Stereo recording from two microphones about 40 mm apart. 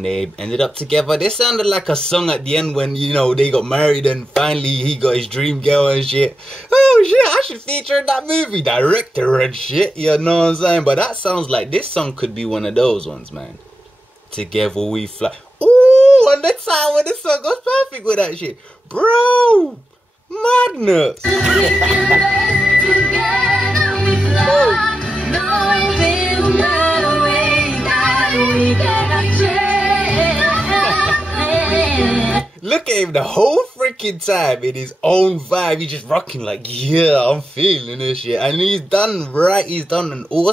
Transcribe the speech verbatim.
They ended up together. This sounded like a song at the end when, you know, they got married and finally he got his dream girl and shit. Oh shit, I should feature in that movie, director and shit, you know what I'm saying? But that sounds like this song could be one of those ones, man. Together we fly. Ooh, and the time when this song goes perfect with that shit. Bro, madness. Look at him the whole freaking time in his own vibe. He's just rocking like, yeah, I'm feeling this shit. And he's done right. He's done an awesome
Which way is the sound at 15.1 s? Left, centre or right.
Left.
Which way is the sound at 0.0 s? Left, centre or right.
Centre.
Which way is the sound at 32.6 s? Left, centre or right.
Centre.